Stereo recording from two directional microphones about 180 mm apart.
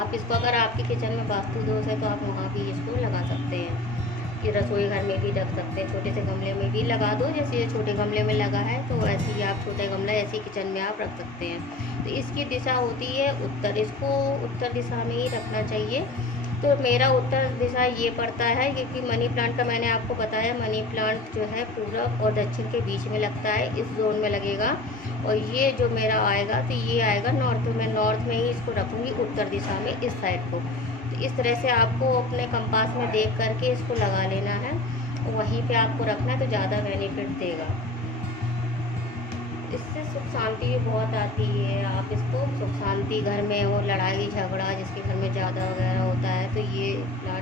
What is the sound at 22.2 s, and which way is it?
A woman's voice, 50° left (ahead or behind).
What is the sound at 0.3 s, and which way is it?
A woman's voice, 45° left (ahead or behind).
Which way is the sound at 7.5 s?
50° left (ahead or behind).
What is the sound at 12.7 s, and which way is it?
A woman's voice, 50° left (ahead or behind).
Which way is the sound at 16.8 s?
45° left (ahead or behind).